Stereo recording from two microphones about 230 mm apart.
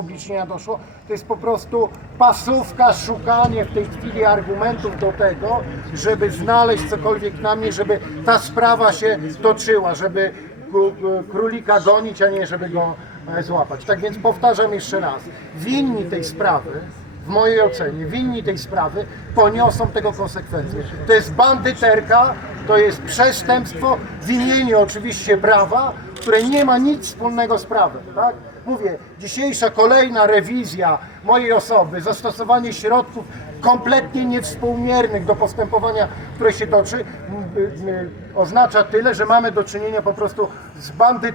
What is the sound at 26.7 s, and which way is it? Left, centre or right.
Speech, centre.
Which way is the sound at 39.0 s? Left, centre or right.
Centre.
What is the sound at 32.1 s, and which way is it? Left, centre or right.
Speech, right.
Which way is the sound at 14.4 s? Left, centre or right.
Centre.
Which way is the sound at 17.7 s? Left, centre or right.
Centre.